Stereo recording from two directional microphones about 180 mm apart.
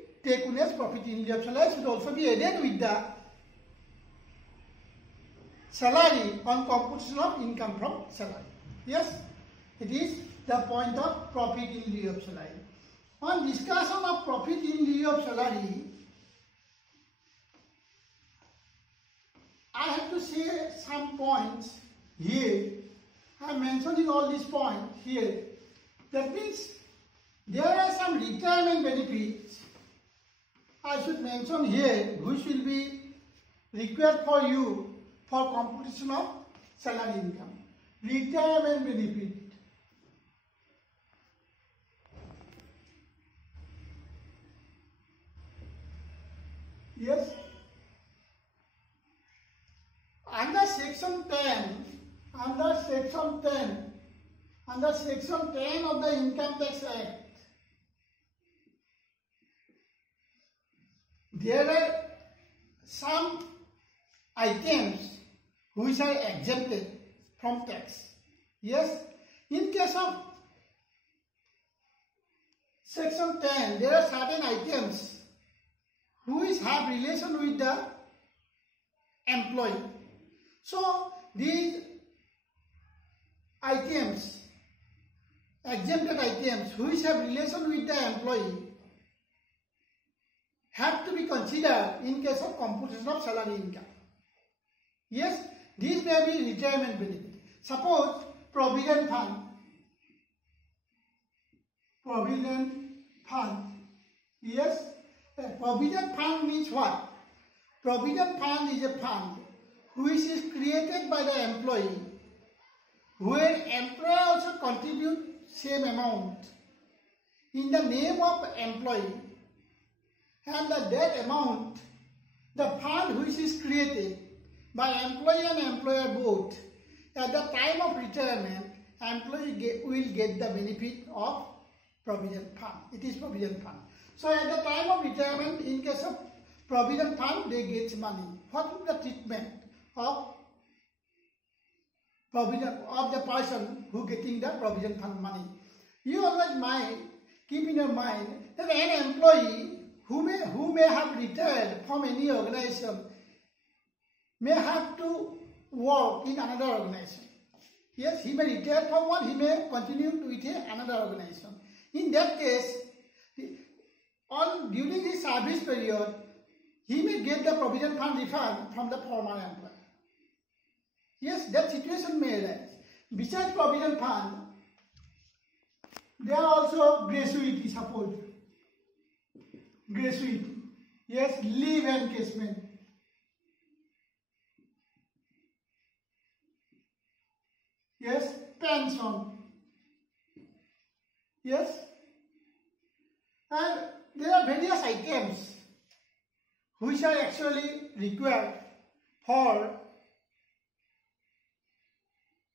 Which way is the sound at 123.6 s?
15° left (ahead or behind).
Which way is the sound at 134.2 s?
Centre (ahead or behind).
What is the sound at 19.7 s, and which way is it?
A woman's voice, centre (ahead or behind).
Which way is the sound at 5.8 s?
15° left (ahead or behind).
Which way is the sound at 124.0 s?
Centre (ahead or behind).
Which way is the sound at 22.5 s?
Centre (ahead or behind).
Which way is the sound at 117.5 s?
15° left (ahead or behind).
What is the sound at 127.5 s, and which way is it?
A man's voice, 15° left (ahead or behind).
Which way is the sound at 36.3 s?
Centre (ahead or behind).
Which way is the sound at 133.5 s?
Centre (ahead or behind).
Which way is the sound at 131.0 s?
15° left (ahead or behind).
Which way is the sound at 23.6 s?
Centre (ahead or behind).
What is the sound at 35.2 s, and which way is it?
A woman's voice, 20° left (ahead or behind).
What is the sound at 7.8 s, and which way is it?
A woman's voice, 10° left (ahead or behind).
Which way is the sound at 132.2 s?
15° left (ahead or behind).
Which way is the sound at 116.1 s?
Centre (ahead or behind).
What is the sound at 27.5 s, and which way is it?
A man's voice, centre (ahead or behind).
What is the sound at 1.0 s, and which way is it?
A woman's voice, 15° left (ahead or behind).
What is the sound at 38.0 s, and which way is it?
A man's voice, centre (ahead or behind).